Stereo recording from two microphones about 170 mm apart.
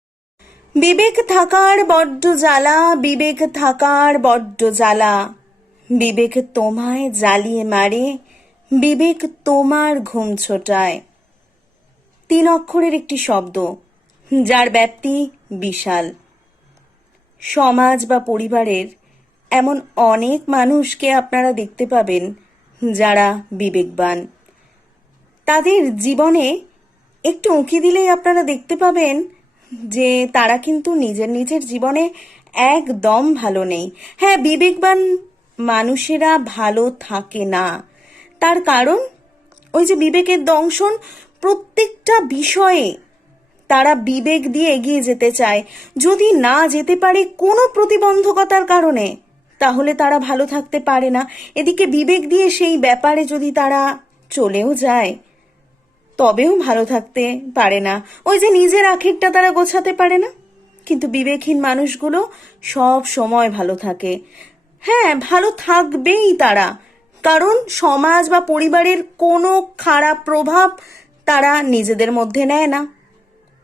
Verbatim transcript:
বিবেক থাকার বড্ড জ্বালা, বিবেক থাকার বড্ড জ্বালা, বিবেক তোমায় জ্বালিয়ে মারে, বিবেক তোমার ঘুম ছোটায়। তিন অক্ষরের একটি শব্দ, যার ব্যাপ্তি বিশাল। সমাজ বা পরিবারের এমন অনেক মানুষকে আপনারা দেখতে পাবেন যারা বিবেকবান। তাদের জীবনে একটু উঁকি দিলেই আপনারা দেখতে পাবেন যে তারা কিন্তু নিজের নিজের জীবনে একদম ভালো নেই। হ্যাঁ, বিবেকবান মানুষেরা ভালো থাকে না, তার কারণ ওই যে বিবেকের দংশন। প্রত্যেকটা বিষয়ে তারা বিবেক দিয়ে এগিয়ে যেতে চায়, যদি না যেতে পারে কোনো প্রতিবন্ধকতার কারণে, তাহলে তারা ভালো থাকতে পারে না। এদিকে বিবেক দিয়ে সেই ব্যাপারে যদি তারা চলেও যায়, তবেও ভালো থাকতে পারে না। ওই যে নিজের আখেরটা তারা গোছাতে পারে না। কিন্তু বিবেকহীন মানুষগুলো সব সময় ভালো থাকে। হ্যাঁ, ভালো থাকবেই তারা, কারণ সমাজ বা পরিবারের কোনো খারাপ প্রভাব তারা নিজেদের মধ্যে নেয় না।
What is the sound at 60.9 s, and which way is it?
Speech, 10° right (ahead or behind).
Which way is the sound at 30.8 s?
5° left (ahead or behind).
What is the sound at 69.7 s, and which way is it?
Speech, 5° left (ahead or behind).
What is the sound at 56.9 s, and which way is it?
Speech, 5° left (ahead or behind).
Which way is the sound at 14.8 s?
5° left (ahead or behind).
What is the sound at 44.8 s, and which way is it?
A woman's voice, 5° left (ahead or behind).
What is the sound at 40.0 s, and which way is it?
A woman's voice, 5° left (ahead or behind).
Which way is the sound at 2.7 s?
15° right (ahead or behind).